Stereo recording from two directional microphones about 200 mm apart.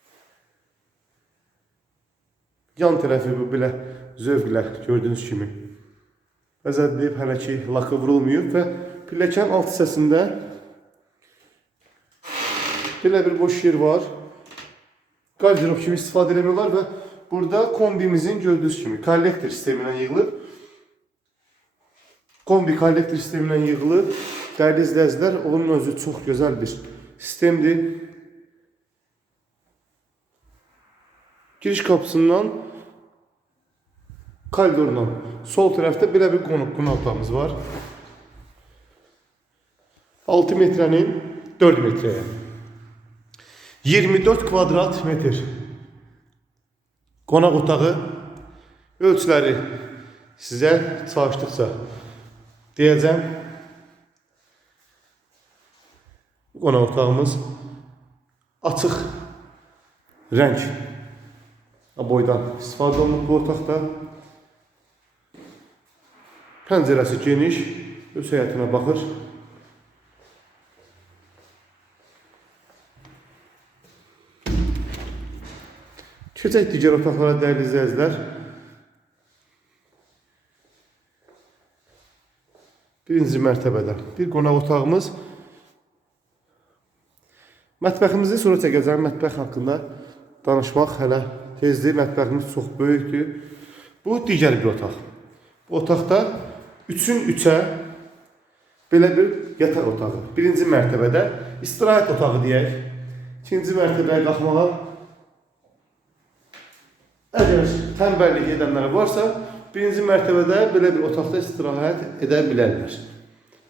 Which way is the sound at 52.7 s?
5° right (ahead or behind).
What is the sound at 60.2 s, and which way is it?
A man's voice, 10° right (ahead or behind).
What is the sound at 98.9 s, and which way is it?
A man's voice, 15° right (ahead or behind).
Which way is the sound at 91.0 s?
20° right (ahead or behind).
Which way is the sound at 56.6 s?
10° right (ahead or behind).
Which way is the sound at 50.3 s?
Centre (ahead or behind).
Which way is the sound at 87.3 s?
10° right (ahead or behind).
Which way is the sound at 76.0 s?
15° right (ahead or behind).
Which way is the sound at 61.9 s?
15° right (ahead or behind).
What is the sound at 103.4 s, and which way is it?
A man's voice, 15° right (ahead or behind).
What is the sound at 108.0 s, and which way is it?
A man's voice, 15° right (ahead or behind).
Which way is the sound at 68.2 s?
10° right (ahead or behind).